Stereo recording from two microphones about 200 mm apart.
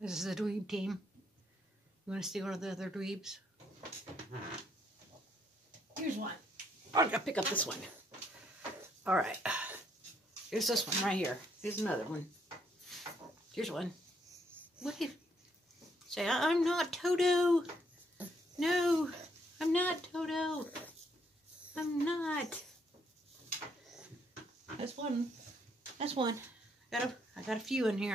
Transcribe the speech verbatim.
This is the dweeb team. You want to see one of the other dweebs? Here's one. Oh, I gotta pick up this one. All right. Here's this one right here. Here's another one. Here's one. What do you say? I'm not Toto. No, I'm not Toto. I'm not. That's one. That's one. I got a. I got a few in here.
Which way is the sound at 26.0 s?
25° right (ahead or behind).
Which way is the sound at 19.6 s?
5° left (ahead or behind).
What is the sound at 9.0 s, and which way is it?
Speech, 5° right (ahead or behind).